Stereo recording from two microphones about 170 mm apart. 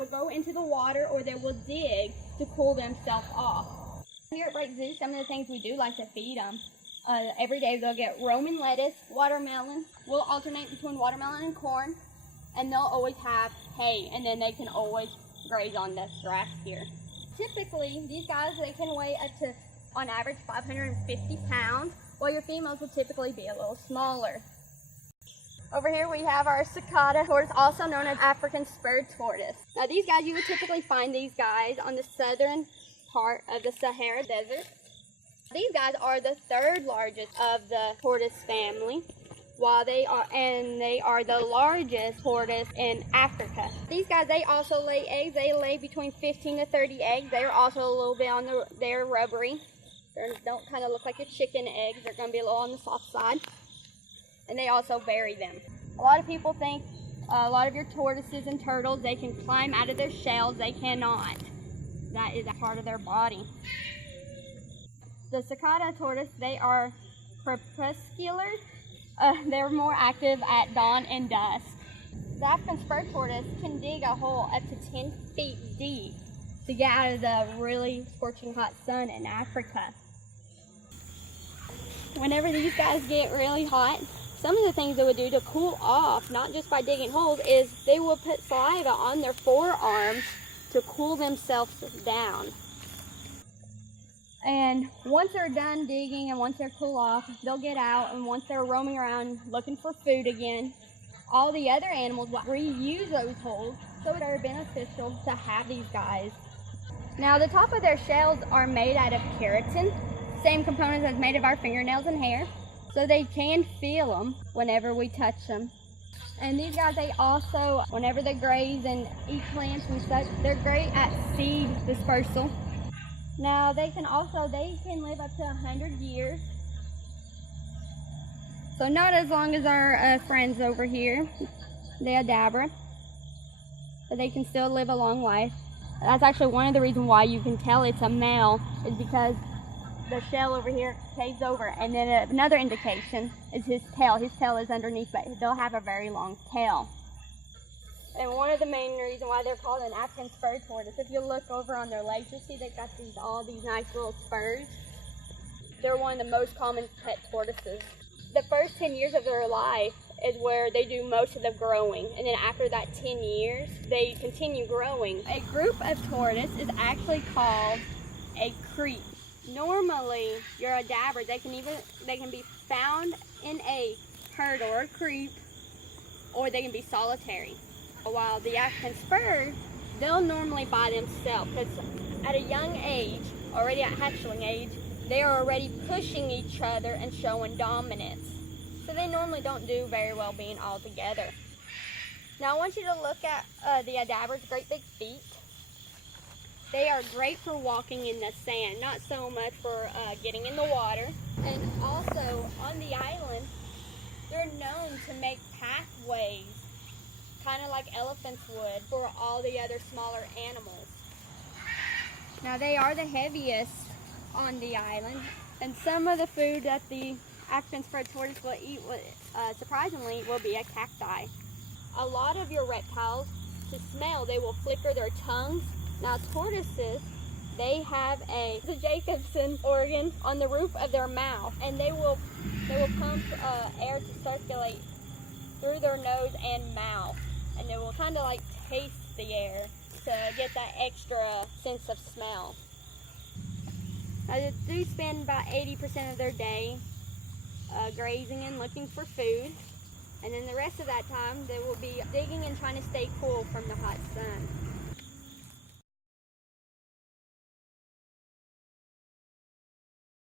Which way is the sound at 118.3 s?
50° right (ahead or behind).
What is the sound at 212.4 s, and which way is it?
Speech, 65° left (ahead or behind).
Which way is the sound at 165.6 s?
30° left (ahead or behind).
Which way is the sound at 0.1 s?
45° left (ahead or behind).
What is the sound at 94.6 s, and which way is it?
A woman's voice, 60° right (ahead or behind).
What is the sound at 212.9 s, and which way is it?
Speech, 55° left (ahead or behind).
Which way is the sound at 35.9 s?
50° right (ahead or behind).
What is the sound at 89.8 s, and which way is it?
Speech, 10° left (ahead or behind).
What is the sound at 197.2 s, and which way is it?
Speech, 50° left (ahead or behind).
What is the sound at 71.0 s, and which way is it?
A woman's voice, 35° right (ahead or behind).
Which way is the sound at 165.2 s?
35° left (ahead or behind).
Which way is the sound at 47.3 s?
45° right (ahead or behind).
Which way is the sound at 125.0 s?
30° right (ahead or behind).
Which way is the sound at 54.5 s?
45° right (ahead or behind).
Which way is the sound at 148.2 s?
35° right (ahead or behind).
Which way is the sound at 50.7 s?
55° right (ahead or behind).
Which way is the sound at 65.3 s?
40° right (ahead or behind).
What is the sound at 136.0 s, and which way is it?
Speech, 30° right (ahead or behind).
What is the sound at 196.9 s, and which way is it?
Speech, 30° left (ahead or behind).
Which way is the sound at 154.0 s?
20° right (ahead or behind).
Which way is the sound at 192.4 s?
35° left (ahead or behind).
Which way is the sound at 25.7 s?
15° right (ahead or behind).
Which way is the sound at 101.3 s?
50° right (ahead or behind).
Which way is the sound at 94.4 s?
60° right (ahead or behind).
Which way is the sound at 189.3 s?
35° left (ahead or behind).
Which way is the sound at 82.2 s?
45° left (ahead or behind).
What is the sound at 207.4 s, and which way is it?
Speech, 40° left (ahead or behind).